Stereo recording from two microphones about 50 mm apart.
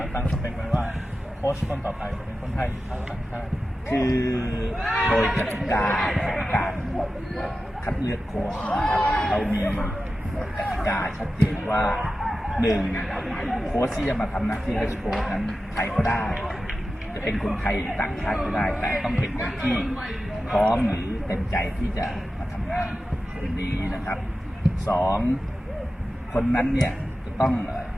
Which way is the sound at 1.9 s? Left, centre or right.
Centre.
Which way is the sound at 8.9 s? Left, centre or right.
Left.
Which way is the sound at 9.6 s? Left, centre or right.
Left.